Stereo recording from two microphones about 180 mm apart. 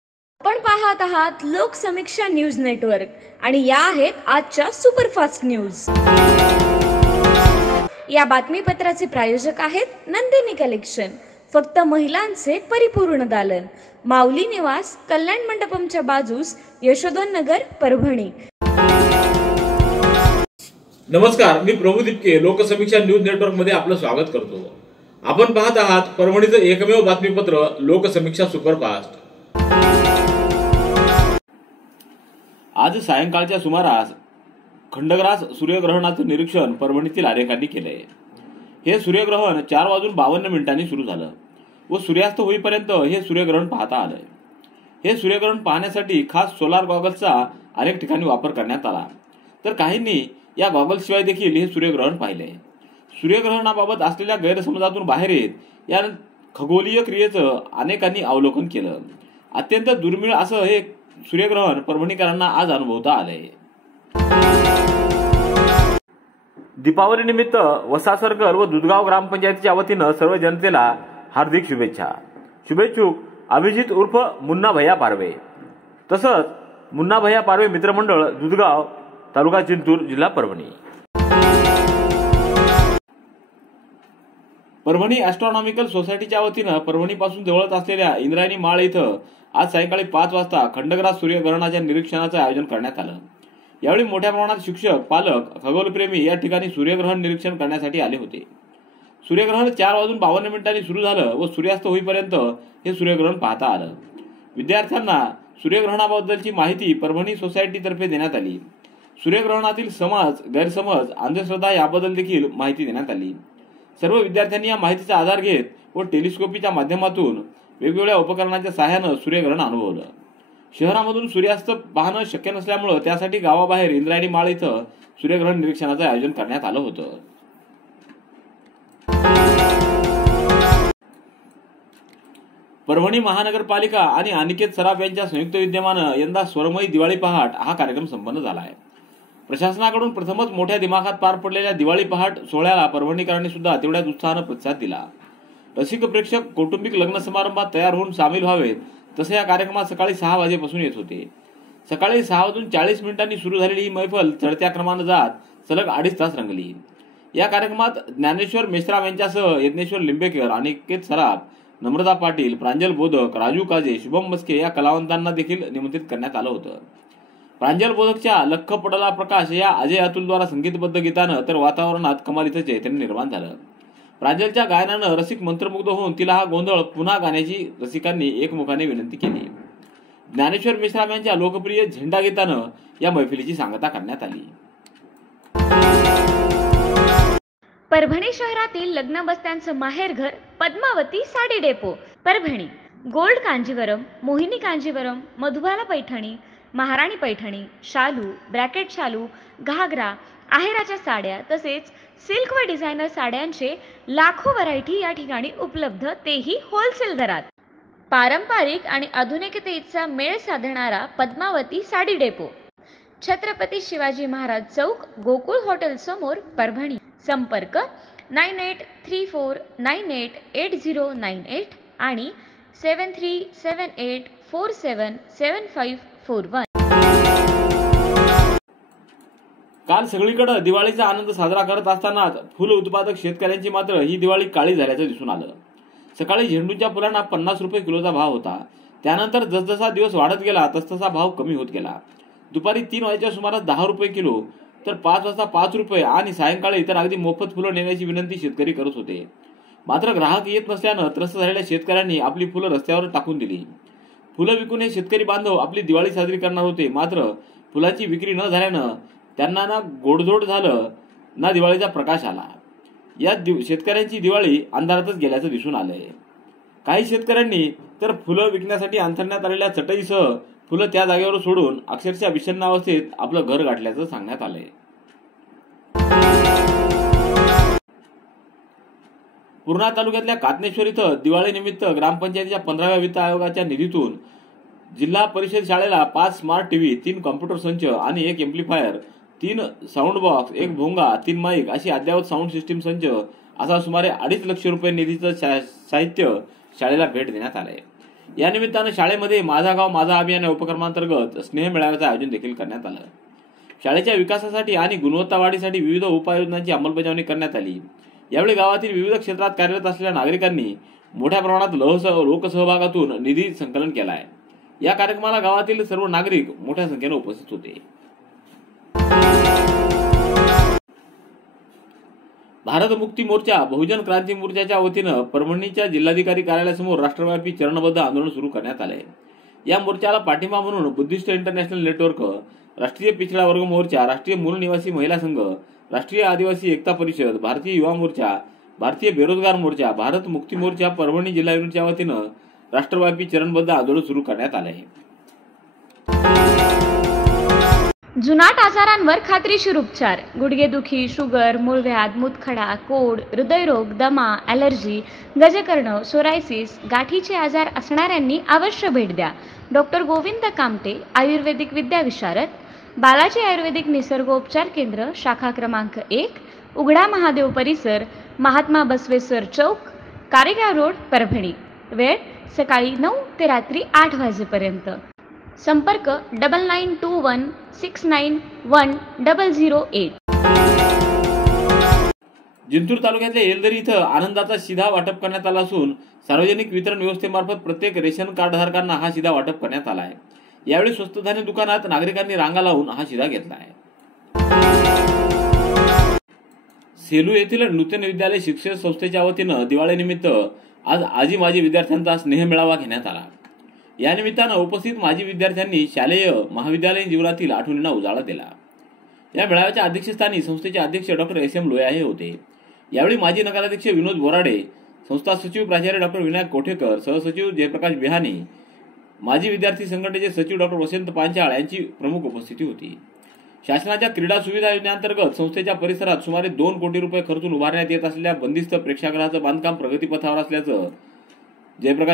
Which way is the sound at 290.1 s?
40° right (ahead or behind).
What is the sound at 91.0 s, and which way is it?
Speech, 40° right (ahead or behind).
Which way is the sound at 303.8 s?
35° right (ahead or behind).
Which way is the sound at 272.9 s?
40° right (ahead or behind).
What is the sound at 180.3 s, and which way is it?
A man's voice, 35° right (ahead or behind).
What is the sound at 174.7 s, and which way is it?
A man's voice, 40° right (ahead or behind).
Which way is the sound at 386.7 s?
40° right (ahead or behind).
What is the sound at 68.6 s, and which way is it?
A man's voice, 15° left (ahead or behind).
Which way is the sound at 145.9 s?
35° right (ahead or behind).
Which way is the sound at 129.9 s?
Centre (ahead or behind).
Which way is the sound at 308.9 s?
30° right (ahead or behind).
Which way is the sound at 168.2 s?
40° right (ahead or behind).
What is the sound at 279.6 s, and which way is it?
Speech, 40° right (ahead or behind).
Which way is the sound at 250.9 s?
40° right (ahead or behind).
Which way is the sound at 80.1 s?
Centre (ahead or behind).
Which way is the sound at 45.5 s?
35° right (ahead or behind).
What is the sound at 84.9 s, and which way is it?
Speech, 40° right (ahead or behind).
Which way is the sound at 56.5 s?
35° right (ahead or behind).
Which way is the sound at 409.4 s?
45° right (ahead or behind).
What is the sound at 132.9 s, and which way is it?
Speech, 40° right (ahead or behind).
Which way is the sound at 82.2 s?
Centre (ahead or behind).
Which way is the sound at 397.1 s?
45° right (ahead or behind).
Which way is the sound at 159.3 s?
35° right (ahead or behind).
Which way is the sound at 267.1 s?
40° right (ahead or behind).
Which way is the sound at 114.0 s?
35° right (ahead or behind).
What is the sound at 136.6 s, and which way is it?
A man's voice, 35° right (ahead or behind).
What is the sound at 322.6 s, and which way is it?
Speech, 30° right (ahead or behind).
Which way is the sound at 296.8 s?
30° right (ahead or behind).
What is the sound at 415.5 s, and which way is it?
Speech, 45° right (ahead or behind).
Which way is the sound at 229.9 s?
35° right (ahead or behind).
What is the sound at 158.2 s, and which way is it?
A man's voice, 35° right (ahead or behind).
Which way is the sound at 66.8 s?
10° left (ahead or behind).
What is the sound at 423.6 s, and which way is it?
Speech, 50° right (ahead or behind).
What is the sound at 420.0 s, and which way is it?
Speech, 45° right (ahead or behind).